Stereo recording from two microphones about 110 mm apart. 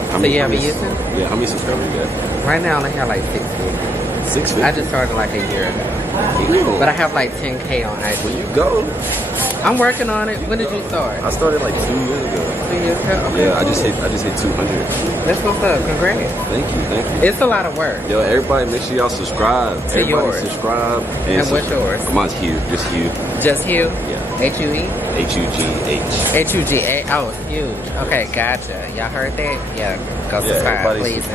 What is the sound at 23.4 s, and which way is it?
Speech, 15° left (ahead or behind).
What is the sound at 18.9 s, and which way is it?
Speech, 5° right (ahead or behind).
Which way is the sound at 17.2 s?
15° left (ahead or behind).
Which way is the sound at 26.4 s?
20° left (ahead or behind).